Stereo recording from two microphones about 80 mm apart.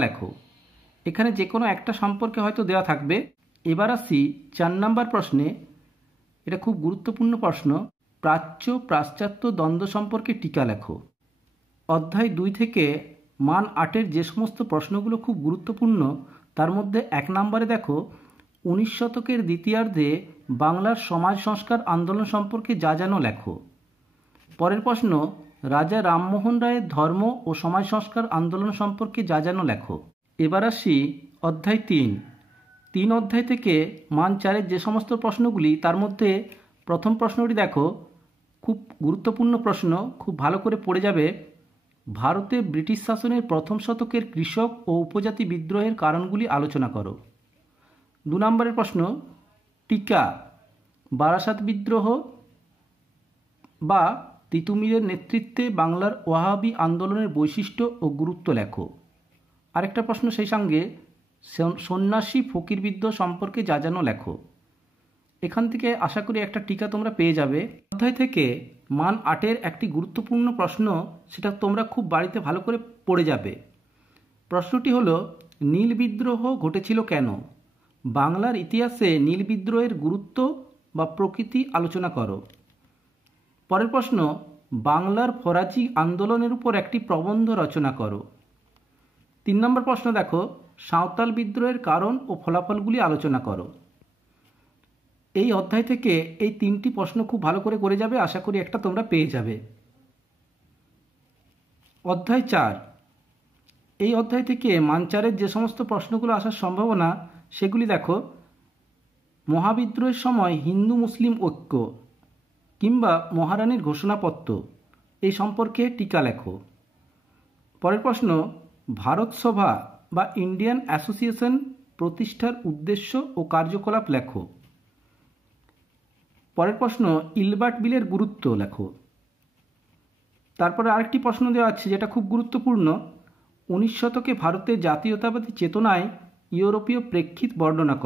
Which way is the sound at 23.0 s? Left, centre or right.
Right.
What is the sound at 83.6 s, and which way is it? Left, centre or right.
A man's voice, centre.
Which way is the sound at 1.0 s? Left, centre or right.
Right.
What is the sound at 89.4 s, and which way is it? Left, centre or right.
Speech, right.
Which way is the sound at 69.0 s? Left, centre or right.
Centre.